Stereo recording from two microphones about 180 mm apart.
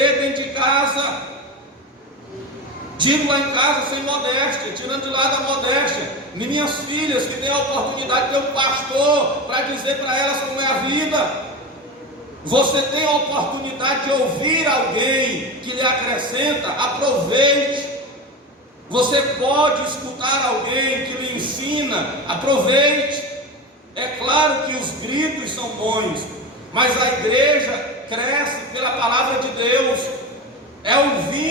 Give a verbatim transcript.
dentro de casa, digo lá em casa sem modéstia, tirando de lado a modéstia, minhas filhas que têm a oportunidade de ter um pastor para dizer para elas como é a vida. Você tem a oportunidade de ouvir alguém que lhe acrescenta, aproveite. Você pode escutar alguém que lhe ensina, aproveite. É claro que os gritos são bons, mas a igreja cresce pela palavra de Deus, é ouvindo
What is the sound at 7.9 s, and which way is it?
A man's voice, 25° right (ahead or behind).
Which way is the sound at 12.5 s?
25° right (ahead or behind).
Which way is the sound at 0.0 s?
25° right (ahead or behind).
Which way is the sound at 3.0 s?
25° right (ahead or behind).